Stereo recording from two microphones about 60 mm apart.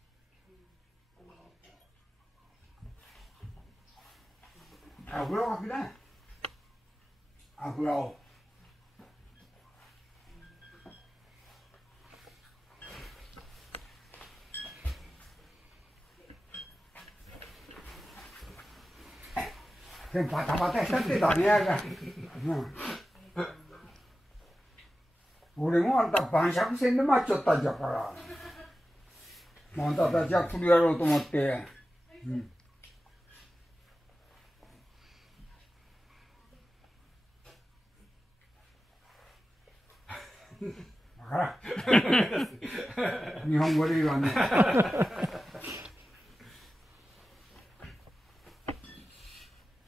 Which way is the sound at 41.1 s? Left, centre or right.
Centre.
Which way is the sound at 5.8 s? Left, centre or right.
Centre.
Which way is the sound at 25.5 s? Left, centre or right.
Centre.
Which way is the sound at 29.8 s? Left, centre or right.
Centre.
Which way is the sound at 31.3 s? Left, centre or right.
Left.